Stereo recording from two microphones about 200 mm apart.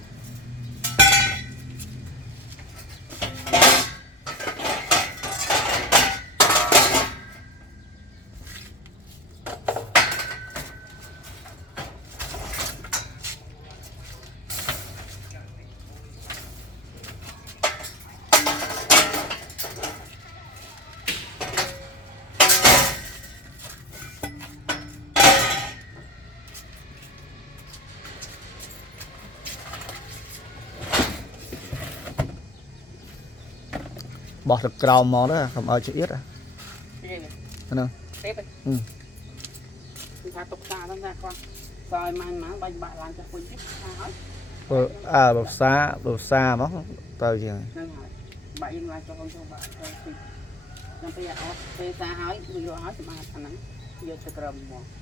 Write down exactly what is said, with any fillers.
bỏ được cào mò đó không ai chịu ít à không ừ. À bột xa bột xa móc tao gì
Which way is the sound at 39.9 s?
10° right (ahead or behind).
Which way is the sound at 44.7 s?
15° left (ahead or behind).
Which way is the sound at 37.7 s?
15° left (ahead or behind).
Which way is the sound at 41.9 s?
10° right (ahead or behind).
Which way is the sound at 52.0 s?
10° right (ahead or behind).